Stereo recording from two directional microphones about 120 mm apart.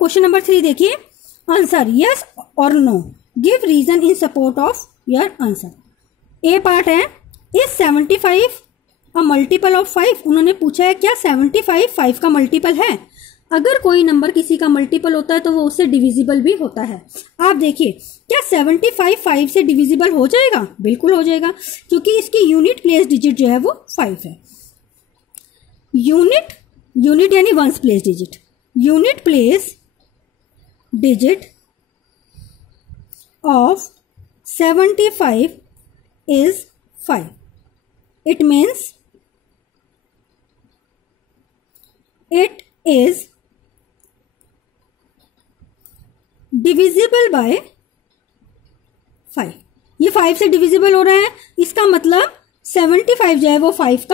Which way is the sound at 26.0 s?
55° left (ahead or behind).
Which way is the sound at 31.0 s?
65° left (ahead or behind).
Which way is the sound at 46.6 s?
65° left (ahead or behind).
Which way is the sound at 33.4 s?
60° left (ahead or behind).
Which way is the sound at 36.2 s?
60° left (ahead or behind).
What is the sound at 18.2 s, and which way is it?
Speech, 55° left (ahead or behind).